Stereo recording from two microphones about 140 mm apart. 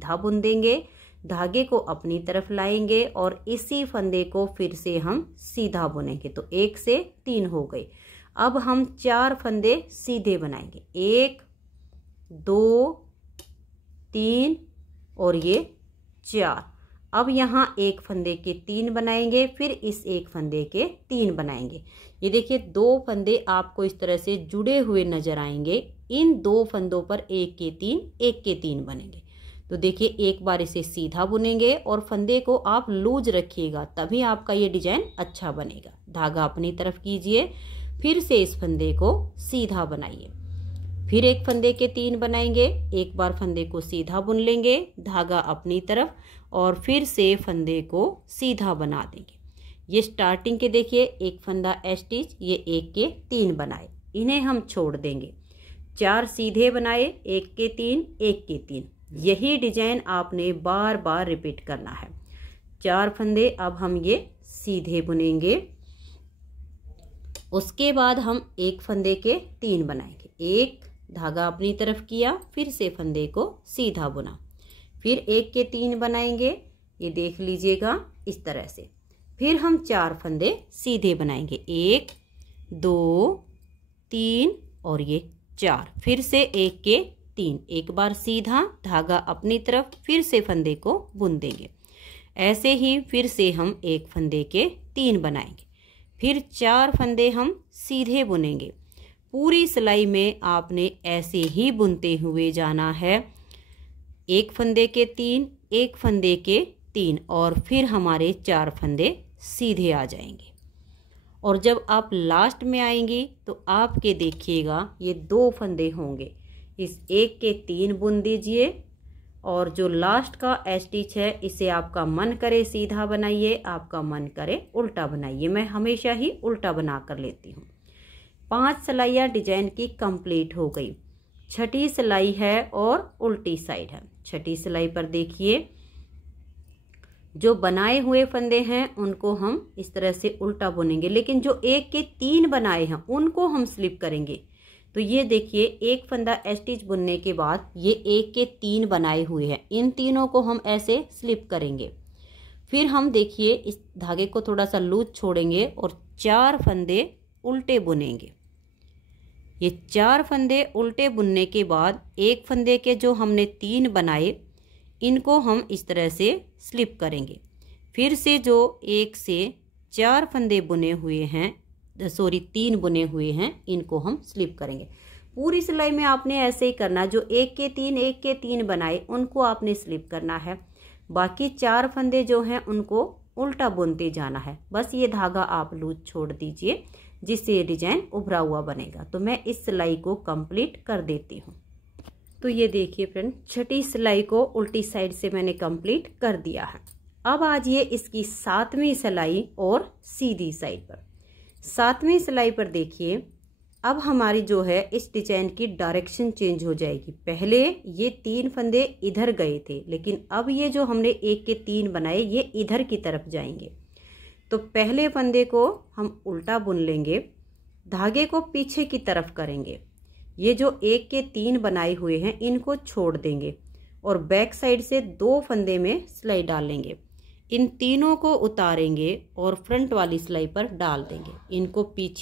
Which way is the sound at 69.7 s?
20° right (ahead or behind).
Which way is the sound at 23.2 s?
30° right (ahead or behind).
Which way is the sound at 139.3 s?
15° right (ahead or behind).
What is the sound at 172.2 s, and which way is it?
A woman's voice, 45° right (ahead or behind).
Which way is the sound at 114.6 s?
30° right (ahead or behind).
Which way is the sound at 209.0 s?
15° right (ahead or behind).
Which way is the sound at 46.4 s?
60° right (ahead or behind).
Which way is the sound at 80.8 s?
45° right (ahead or behind).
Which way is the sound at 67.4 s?
40° right (ahead or behind).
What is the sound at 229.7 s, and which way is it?
A woman's voice, 45° right (ahead or behind).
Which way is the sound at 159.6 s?
75° right (ahead or behind).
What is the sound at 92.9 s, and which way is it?
A woman's voice, 65° right (ahead or behind).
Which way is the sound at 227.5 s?
65° right (ahead or behind).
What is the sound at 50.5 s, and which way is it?
Speech, 35° right (ahead or behind).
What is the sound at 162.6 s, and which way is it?
Speech, 75° right (ahead or behind).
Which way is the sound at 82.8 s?
70° right (ahead or behind).